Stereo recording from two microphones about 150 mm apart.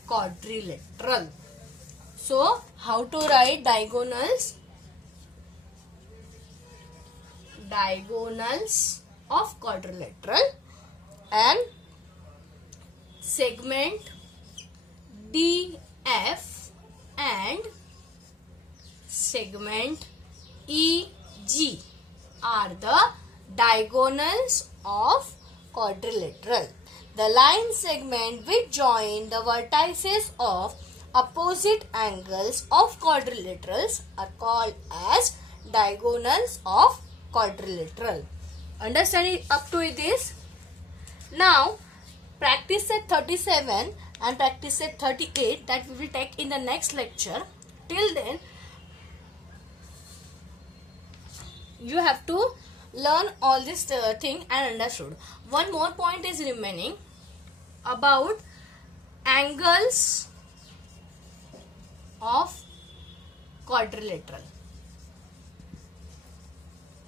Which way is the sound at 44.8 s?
25° right (ahead or behind).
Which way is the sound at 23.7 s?
25° right (ahead or behind).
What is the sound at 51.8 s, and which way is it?
A woman's voice, 25° right (ahead or behind).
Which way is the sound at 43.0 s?
25° right (ahead or behind).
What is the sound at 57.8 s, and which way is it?
A woman's voice, 30° right (ahead or behind).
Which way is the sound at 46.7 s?
35° right (ahead or behind).